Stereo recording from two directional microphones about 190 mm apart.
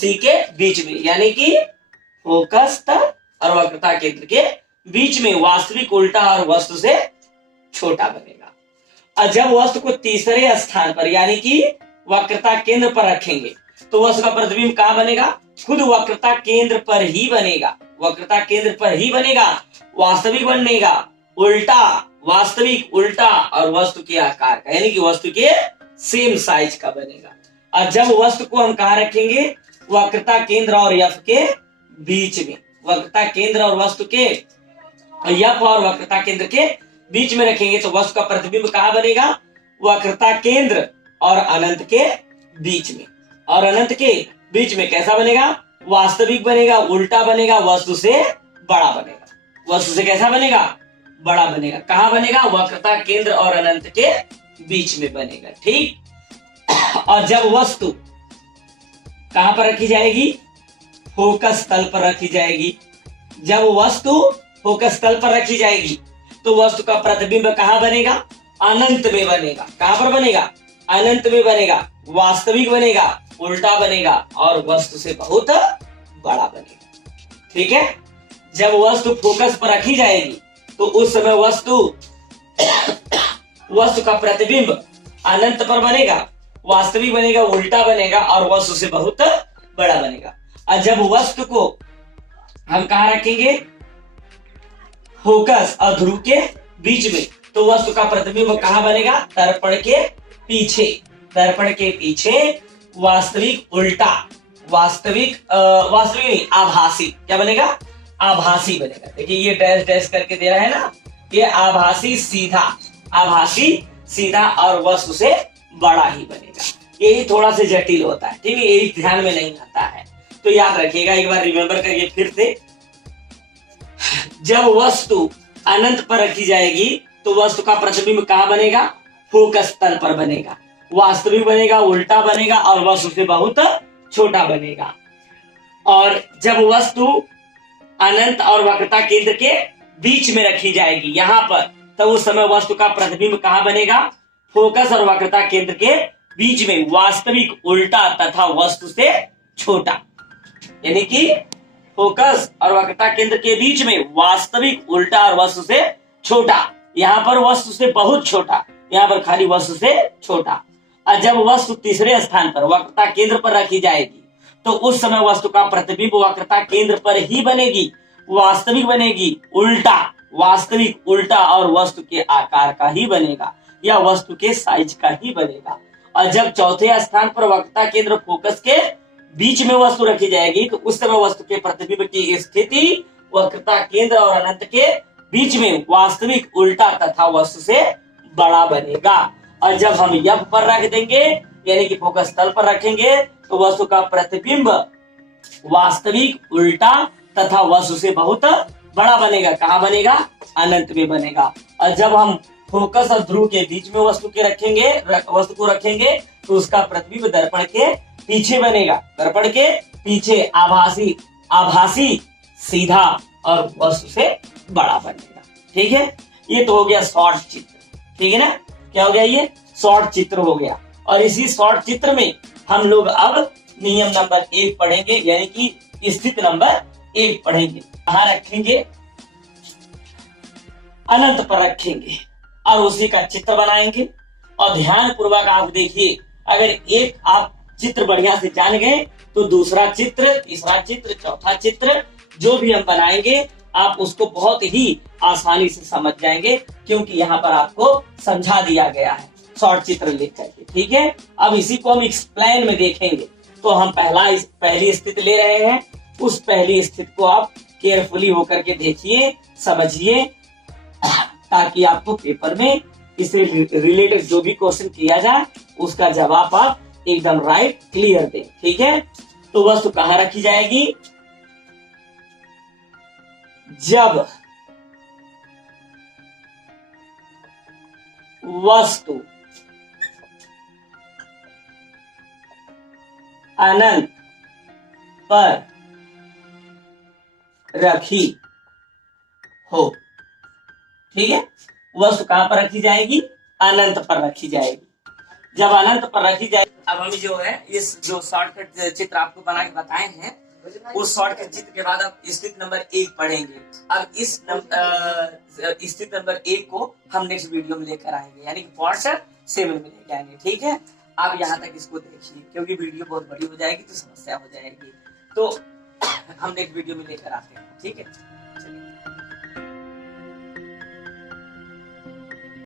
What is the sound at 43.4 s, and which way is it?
Speech, 30° right (ahead or behind).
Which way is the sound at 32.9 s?
35° right (ahead or behind).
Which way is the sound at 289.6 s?
25° right (ahead or behind).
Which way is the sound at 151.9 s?
30° right (ahead or behind).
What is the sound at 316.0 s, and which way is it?
Speech, 15° right (ahead or behind).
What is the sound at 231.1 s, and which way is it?
Speech, 25° right (ahead or behind).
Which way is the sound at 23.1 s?
35° right (ahead or behind).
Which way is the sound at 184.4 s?
25° right (ahead or behind).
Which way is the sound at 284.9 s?
Centre (ahead or behind).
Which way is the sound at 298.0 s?
15° right (ahead or behind).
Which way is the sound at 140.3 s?
30° right (ahead or behind).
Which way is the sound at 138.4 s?
30° right (ahead or behind).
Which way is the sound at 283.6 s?
25° right (ahead or behind).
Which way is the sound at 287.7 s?
25° right (ahead or behind).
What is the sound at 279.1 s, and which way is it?
Music, centre (ahead or behind).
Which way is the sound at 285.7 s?
Centre (ahead or behind).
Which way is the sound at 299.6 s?
15° right (ahead or behind).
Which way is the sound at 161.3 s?
30° right (ahead or behind).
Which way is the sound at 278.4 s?
25° right (ahead or behind).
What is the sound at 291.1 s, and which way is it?
A woman's voice, 25° right (ahead or behind).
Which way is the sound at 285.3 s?
25° right (ahead or behind).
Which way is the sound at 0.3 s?
30° right (ahead or behind).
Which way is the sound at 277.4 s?
Centre (ahead or behind).